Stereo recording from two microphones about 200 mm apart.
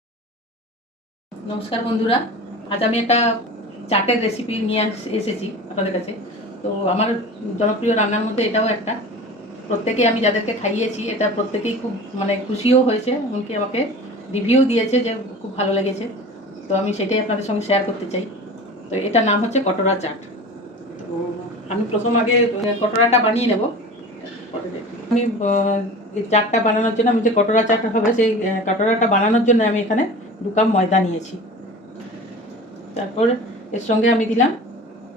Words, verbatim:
नमस्कार बंधुरा, आज आमी एक चाटेर रेसिपि निये एसेछि आपनादेर काछे। तो आमार जनप्रिय रान्नार मধ্যে एटाও একটা। प्रत्येके आमी जादेरके खाइয়েছি এটা প্রত্যেকেই খুব মানে খুশিও হয়েছে, এমনকি আমাকে রিভিউ দিয়েছে যে খুব ভালো লেগেছে। তো আমি সেটাই আপনাদের সঙ্গে শেয়ার করতে চাই। তো এটার নাম হচ্ছে কটরা চাট। তো আমি প্রথম আগে কটরাটা বানিয়ে নেব। আমি এই চাটটা বানানোর জন্য আমি যে কটরা চাট হবে সেই কটরাটা বানানোর জন্য আমি এখানে দু কাপ ময়দা নিয়েছি। তারপর এর সঙ্গে আমি দিলাম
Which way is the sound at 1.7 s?
25° left (ahead or behind).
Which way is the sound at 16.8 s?
35° left (ahead or behind).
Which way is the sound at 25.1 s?
35° left (ahead or behind).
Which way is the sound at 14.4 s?
35° left (ahead or behind).